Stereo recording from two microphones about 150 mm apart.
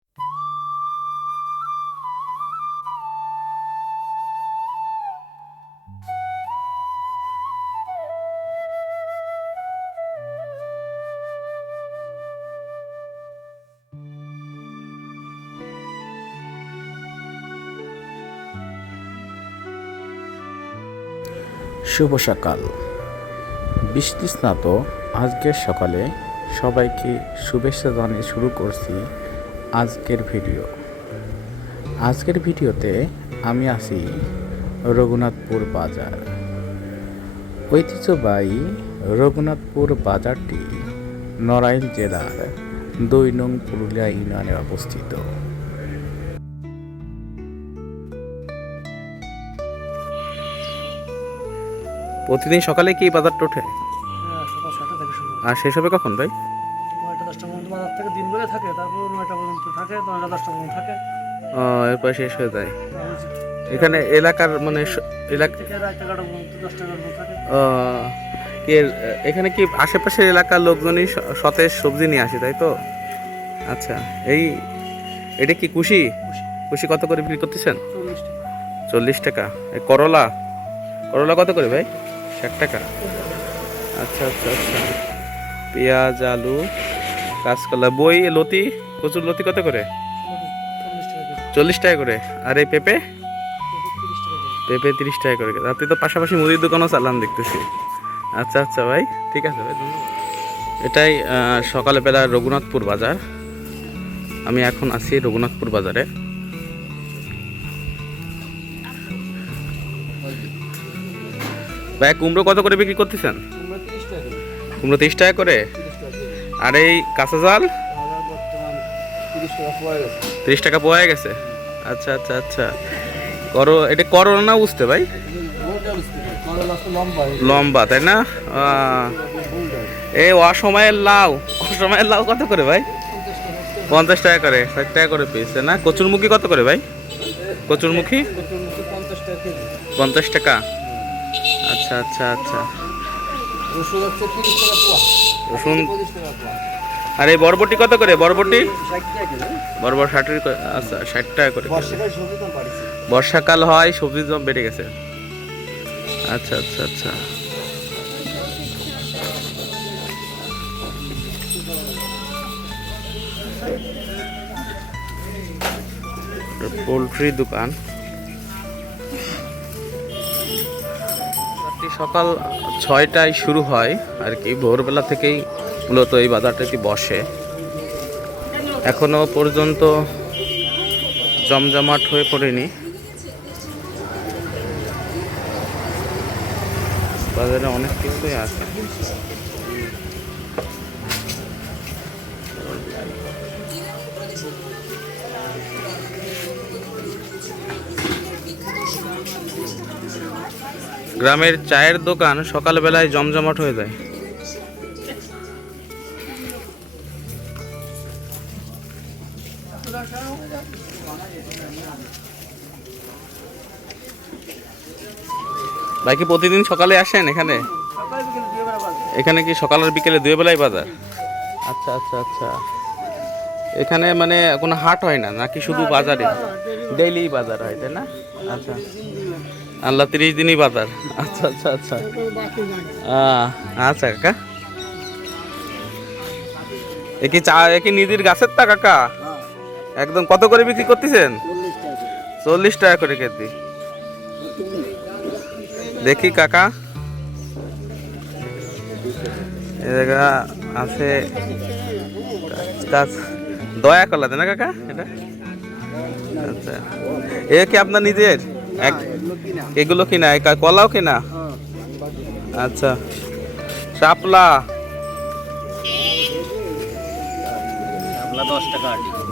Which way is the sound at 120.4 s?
10° right (ahead or behind).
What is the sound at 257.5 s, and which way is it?
A man's voice, 15° right (ahead or behind).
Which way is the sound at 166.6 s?
Centre (ahead or behind).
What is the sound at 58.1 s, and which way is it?
Music, 20° right (ahead or behind).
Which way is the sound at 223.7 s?
25° right (ahead or behind).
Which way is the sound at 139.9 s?
10° right (ahead or behind).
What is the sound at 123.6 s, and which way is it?
Speech, 30° right (ahead or behind).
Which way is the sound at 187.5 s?
15° right (ahead or behind).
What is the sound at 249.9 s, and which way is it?
A man's voice, 10° right (ahead or behind).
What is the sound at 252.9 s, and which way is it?
A man's voice, 20° right (ahead or behind).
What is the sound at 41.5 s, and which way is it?
Speech, 35° left (ahead or behind).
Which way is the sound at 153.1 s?
25° right (ahead or behind).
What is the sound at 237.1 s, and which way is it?
A man's voice, 20° right (ahead or behind).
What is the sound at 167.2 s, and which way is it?
Speech, 20° right (ahead or behind).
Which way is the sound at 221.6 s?
25° right (ahead or behind).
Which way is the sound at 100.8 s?
5° right (ahead or behind).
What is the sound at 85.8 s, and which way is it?
Speech, 20° right (ahead or behind).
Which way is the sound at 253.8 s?
5° right (ahead or behind).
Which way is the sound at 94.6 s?
Centre (ahead or behind).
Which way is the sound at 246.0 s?
10° right (ahead or behind).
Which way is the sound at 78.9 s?
15° right (ahead or behind).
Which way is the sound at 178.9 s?
15° right (ahead or behind).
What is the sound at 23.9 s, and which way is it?
Speech, 35° left (ahead or behind).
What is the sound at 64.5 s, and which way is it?
Speech, 5° right (ahead or behind).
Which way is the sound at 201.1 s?
5° right (ahead or behind).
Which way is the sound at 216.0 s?
15° right (ahead or behind).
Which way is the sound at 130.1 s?
15° right (ahead or behind).